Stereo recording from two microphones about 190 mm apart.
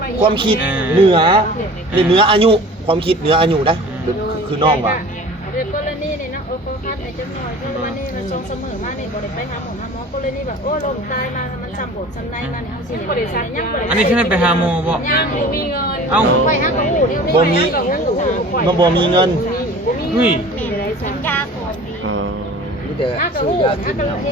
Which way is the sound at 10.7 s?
45° left (ahead or behind).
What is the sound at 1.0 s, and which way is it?
A man's voice, 25° right (ahead or behind).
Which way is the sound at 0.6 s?
5° right (ahead or behind).